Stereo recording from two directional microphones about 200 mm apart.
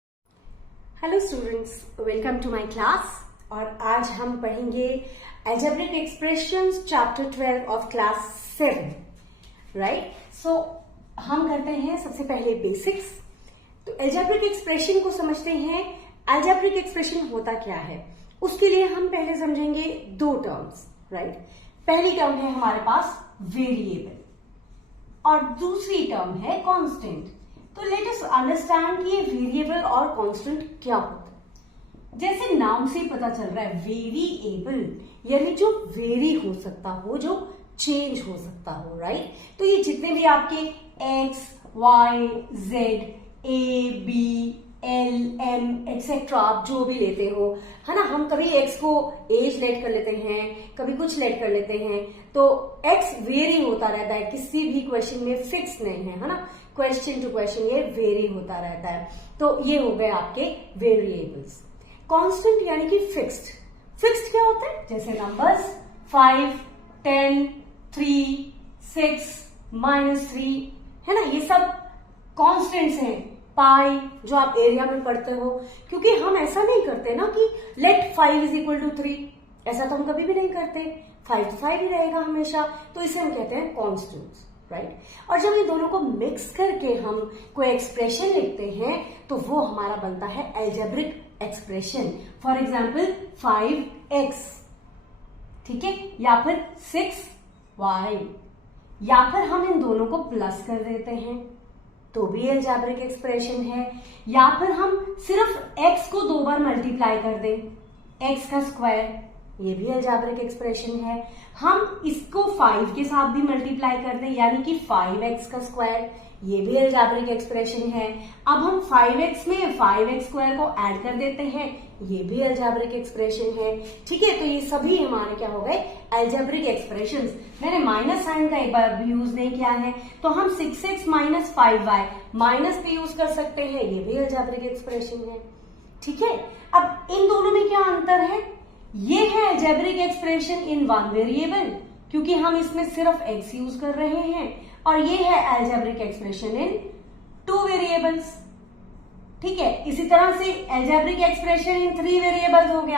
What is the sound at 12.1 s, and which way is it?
A woman's voice, 15° right (ahead or behind).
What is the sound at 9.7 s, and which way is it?
A woman's voice, 10° right (ahead or behind).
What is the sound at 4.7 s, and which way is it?
A woman's voice, 15° right (ahead or behind).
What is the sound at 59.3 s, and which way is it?
A woman's voice, 15° right (ahead or behind).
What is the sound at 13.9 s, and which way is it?
A woman's voice, 15° right (ahead or behind).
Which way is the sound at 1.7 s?
10° right (ahead or behind).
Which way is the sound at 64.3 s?
15° right (ahead or behind).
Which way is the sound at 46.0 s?
10° right (ahead or behind).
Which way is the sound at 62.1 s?
15° right (ahead or behind).